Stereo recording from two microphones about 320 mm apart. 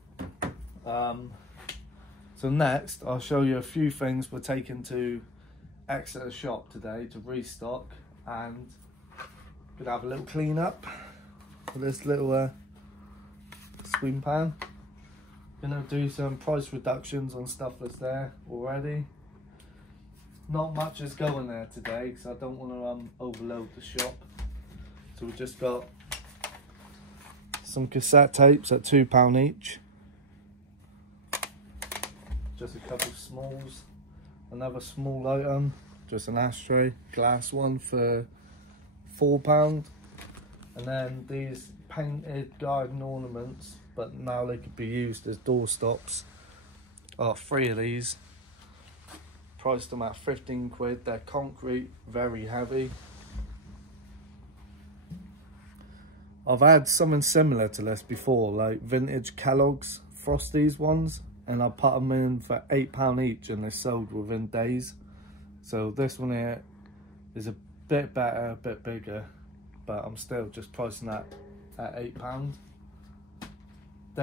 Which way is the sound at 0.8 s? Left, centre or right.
Centre.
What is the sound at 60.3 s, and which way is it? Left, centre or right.
Speech, right.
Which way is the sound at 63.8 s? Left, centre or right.
Centre.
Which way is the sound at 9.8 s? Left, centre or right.
Centre.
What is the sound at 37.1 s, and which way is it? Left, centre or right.
Speech, right.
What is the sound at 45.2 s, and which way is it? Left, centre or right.
Speech, right.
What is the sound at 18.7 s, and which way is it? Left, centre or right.
Speech, centre.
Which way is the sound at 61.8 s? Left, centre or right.
Centre.